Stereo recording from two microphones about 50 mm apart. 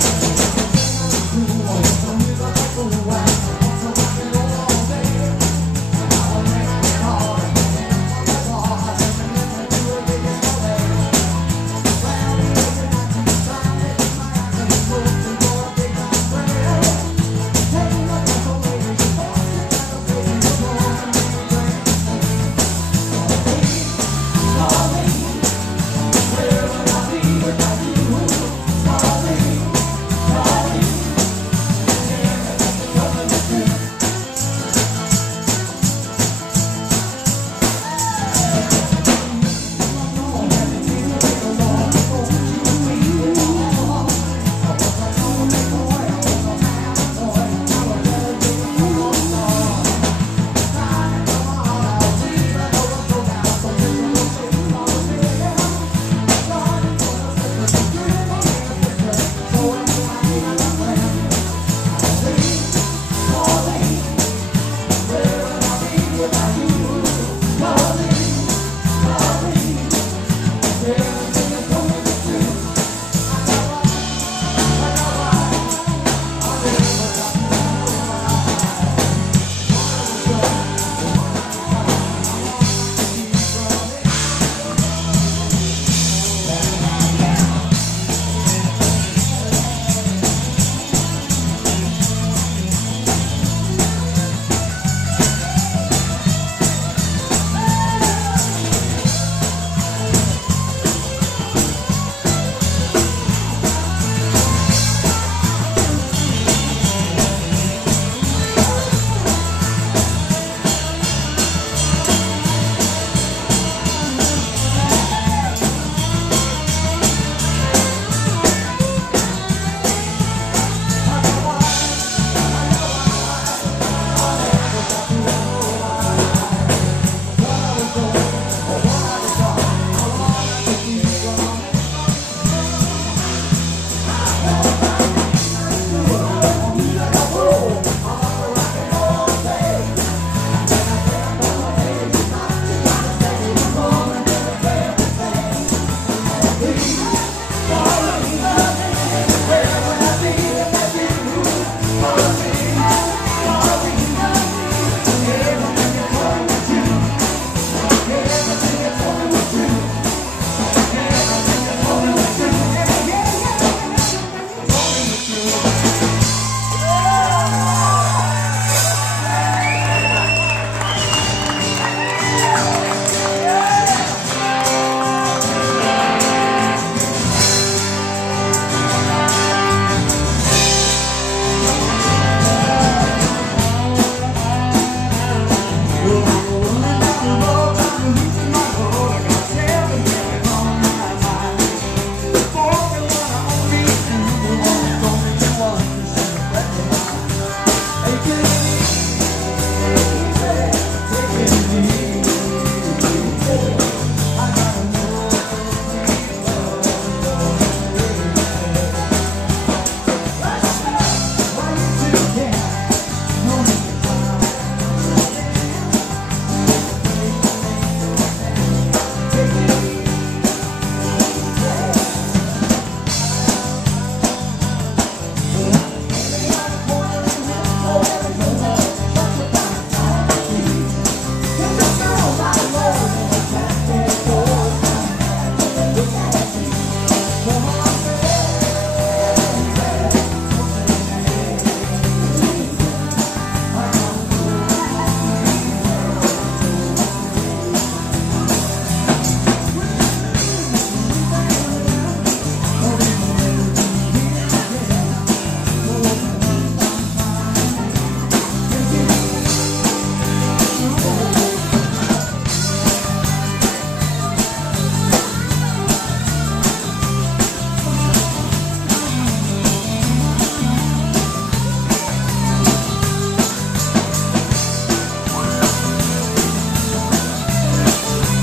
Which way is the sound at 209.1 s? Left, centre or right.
Left.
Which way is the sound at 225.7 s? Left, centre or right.
Centre.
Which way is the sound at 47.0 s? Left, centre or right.
Centre.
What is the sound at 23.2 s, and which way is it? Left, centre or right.
Music, centre.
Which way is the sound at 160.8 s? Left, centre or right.
Left.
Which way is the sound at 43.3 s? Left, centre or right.
Centre.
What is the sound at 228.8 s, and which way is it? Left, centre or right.
Music, centre.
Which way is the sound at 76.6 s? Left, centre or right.
Centre.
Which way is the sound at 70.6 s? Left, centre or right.
Centre.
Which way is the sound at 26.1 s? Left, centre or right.
Centre.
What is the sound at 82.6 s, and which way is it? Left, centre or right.
Music, centre.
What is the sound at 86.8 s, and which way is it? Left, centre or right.
Music, centre.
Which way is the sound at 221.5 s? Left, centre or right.
Centre.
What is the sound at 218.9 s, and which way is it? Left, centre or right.
Music, left.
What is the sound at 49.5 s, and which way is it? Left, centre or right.
Music, centre.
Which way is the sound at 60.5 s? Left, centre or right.
Centre.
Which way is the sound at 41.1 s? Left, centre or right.
Centre.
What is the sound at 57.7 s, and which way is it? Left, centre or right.
Music, centre.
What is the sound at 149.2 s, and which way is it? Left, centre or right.
Music, left.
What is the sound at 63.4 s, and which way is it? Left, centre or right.
Music, centre.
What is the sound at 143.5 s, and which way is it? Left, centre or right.
Music, left.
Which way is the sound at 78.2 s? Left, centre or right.
Centre.